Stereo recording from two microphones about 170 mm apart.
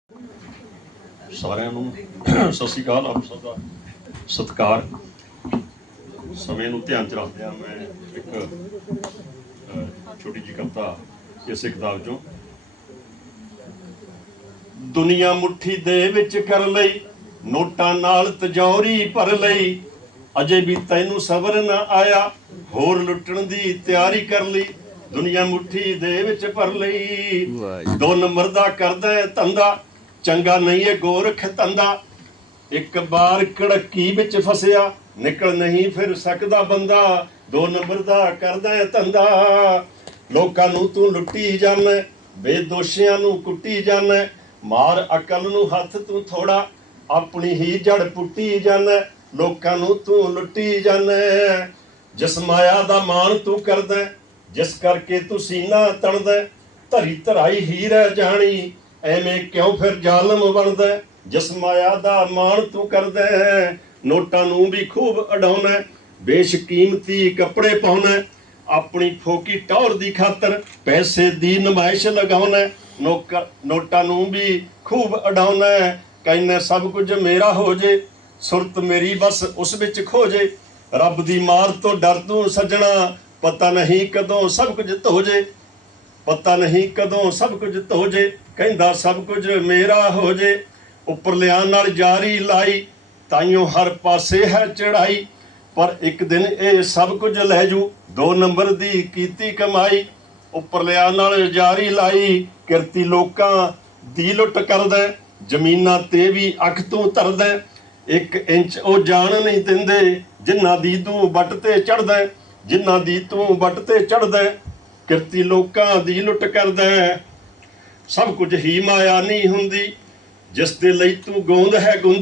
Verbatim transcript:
ਸਾਰਿਆਂ ਨੂੰ ਸਤਿ ਸ਼੍ਰੀ ਅਕਾਲ। ਆਪ ਸਭ ਦਾ ਸਤਿਕਾਰ। ਸਮੇਂ ਨੂੰ ਧਿਆਨ ਚ ਰੱਖਦਿਆਂ ਮੈਂ ਇੱਕ ਛੋਟੀ ਜਿਹੀ ਕਵਿਤਾ ਇਸੇ ਕਿਤਾਬ ਚੋਂ। ਦੁਨੀਆ ਮੁੱਠੀ ਦੇ ਵਿੱਚ ਕਰ ਲਈ, ਨੋਟਾਂ ਨਾਲ ਤਜੌਰੀ ਭਰ ਲਈ, ਅਜੇ ਵੀ ਤੈਨੂੰ ਸਬਰ ਨਾ ਆਇਆ, ਹੋਰ ਲੁੱਟਣ ਦੀ ਤਿਆਰੀ ਕਰ ਲਈ। ਦੁਨੀਆ ਮੁੱਠੀ ਦੇ ਵਿੱਚ ਭਰ ਲਈ, ਦੋ ਨੰਬਰ ਦਾ ਕਰਦਾ ਧੰਦਾ, ਚੰਗਾ ਨਹੀਂ ਇਹ ਗੋਰਖ ਧੰਦਾ। ਇੱਕ ਬਾਰ ਕੜਕੀ ਵਿੱਚ ਫਸਿਆ, ਨਿਕਲ ਨਹੀਂ ਫਿਰ ਸਕਦਾ ਬੰਦਾ। ਦੋ ਨੰਬਰ ਦਾ ਕਰਦਾ ਧੰਦਾ, ਲੋਕਾਂ ਨੂੰ ਤੂੰ ਲੁੱਟੀ ਜਾਣਾ, ਬੇਦੋਸ਼ੀਆਂ ਨੂੰ ਕੁੱਟੀ ਜਾਣਾ। ਮਾਰ ਅਕਲ ਨੂੰ ਹੱਥ ਤੂੰ ਥੋੜਾ, ਆਪਣੀ ਹੀ ਜੜ ਪੁੱਟੀ ਜਾਣਾ। ਲੋਕਾਂ ਨੂੰ ਤੂੰ ਲੁੱਟੀ ਜਾਣਾ, ਜਿਸ ਮਾਇਆ ਦਾ ਮਾਣ ਤੂੰ ਕਰਦਾ, ਜਿਸ ਕਰਕੇ ਤੂੰ ਸੀਨਾ ਤਣਦਾ। ਧਰੀ ਧਰਾਈ ਹੀ ਰਹਿ ਜਾਣੀ, ਐਵੇਂ ਕਿਉਂ ਫਿਰ ਜ਼ਾਲਮ ਬਣਦਾ। ਜਿਸ ਮਾਇਆ ਦਾ ਮਾਣ ਤੂੰ ਕਰਦਾ, ਨੋਟਾਂ ਨੂੰ ਵੀ ਖੂਬ ਉਡਾਉਣਾ, ਬੇਸ਼ਕੀਮਤੀ ਕੱਪੜੇ ਪਾਉਣਾ। ਆਪਣੀ ਫੋਕੀ ਟੌਰ ਦੀ ਖਾਤਰ ਪੈਸੇ ਦੀ ਨਮਾਇਸ਼ ਲਗਾਉਣਾ। ਨੋਕਾ ਨੋਟਾਂ ਨੂੰ ਵੀ ਖੂਬ ਉਡਾਉਣਾ, ਕਹਿੰਦਾ ਸਭ ਕੁਝ ਮੇਰਾ ਹੋ ਜੇ, ਸੁਰਤ ਮੇਰੀ ਬਸ ਉਸ ਵਿੱਚ ਖੋ ਜੇ। ਰੱਬ ਦੀ ਮਾਰ ਤੋਂ ਡਰ ਤੂੰ ਸੱਜਣਾ, ਪਤਾ ਨਹੀਂ ਕਦੋਂ ਸਭ ਕੁਝ ਧੋ ਜੇ। ਪਤਾ ਨਹੀਂ ਕਦੋਂ ਸਭ ਕੁਝ ਧੋ ਜੇ, ਕਹਿੰਦਾ ਸਭ ਕੁਝ ਮੇਰਾ ਹੋ ਜੇ। ਉੱਪਰ ਲਿਆਂ ਨਾਲ ਜਾਰੀ ਲਾਈ, ਤਾਈਓ ਹਰ ਪਾਸੇ ਹੈ ਚੜਾਈ, ਪਰ ਇੱਕ ਦਿਨ ਇਹ ਸਭ ਕੁਝ ਲੈ ਜੂ, ਦੋ ਨੰਬਰ ਦੀ ਕੀਤੀ ਕਮਾਈ। ਉੱਪਰ ਲਿਆਂ ਨਾਲ ਜਾਰੀ ਲਾਈ, ਕਿਰਤੀ ਲੋਕਾਂ ਦੀ ਲੁੱਟ ਕਰਦਾ, ਜ਼ਮੀਨਾਂ ਤੇ ਵੀ ਅੱਖ ਤੂੰ ਧਰਦਾ। ਇੱਕ ਇੰਚ ਉਹ ਜਾਣ ਨਹੀਂ ਦਿੰਦੇ, ਜਿਨ੍ਹਾਂ ਦੀ ਤੂੰ ਵੱਟ ਤੇ ਚੜਦਾ, ਜਿਨ੍ਹਾਂ ਦੀ ਤੂੰ ਵੱਟ ਤੇ ਚੜਦਾ। ਕਿਰਤੀ ਲੋਕਾਂ ਦੀ ਲੁੱਟ ਕਰਦਾ, ਸਭ ਕੁਝ ਹੀ ਮਾਇਆ ਨਹੀਂ ਹੁੰਦੀ, ਜਿਸ ਦੇ ਲਈ ਤੂੰ ਗੋਂਦ ਹੈ ਗੁੰਦ।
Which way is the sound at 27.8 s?
30° right (ahead or behind).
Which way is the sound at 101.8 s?
5° right (ahead or behind).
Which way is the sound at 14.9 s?
25° right (ahead or behind).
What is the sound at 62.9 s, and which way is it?
Speech, 50° right (ahead or behind).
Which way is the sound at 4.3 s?
35° right (ahead or behind).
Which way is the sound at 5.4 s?
35° right (ahead or behind).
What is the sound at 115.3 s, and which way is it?
A man's voice, 30° right (ahead or behind).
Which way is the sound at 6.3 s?
40° right (ahead or behind).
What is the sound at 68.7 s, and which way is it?
A man's voice, 50° right (ahead or behind).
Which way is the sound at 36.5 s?
65° right (ahead or behind).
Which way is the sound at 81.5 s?
45° right (ahead or behind).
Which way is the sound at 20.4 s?
35° right (ahead or behind).